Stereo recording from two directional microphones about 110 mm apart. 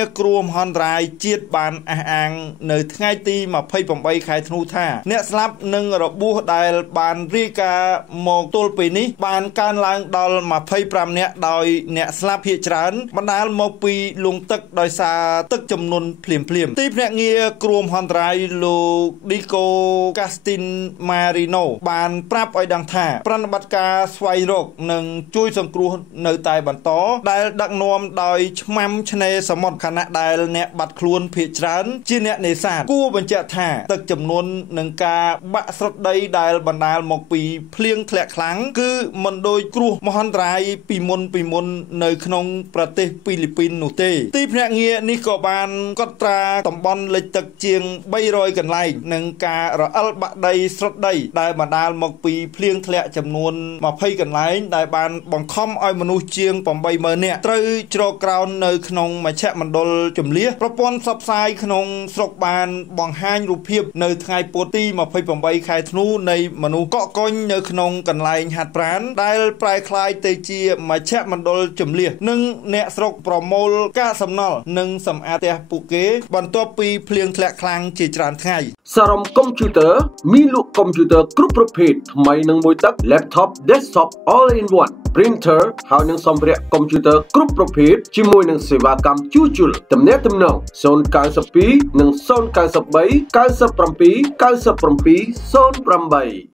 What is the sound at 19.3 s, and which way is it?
Speech, 20° left (ahead or behind).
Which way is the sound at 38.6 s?
30° left (ahead or behind).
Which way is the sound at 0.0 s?
20° left (ahead or behind).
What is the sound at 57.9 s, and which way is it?
Speech, 30° left (ahead or behind).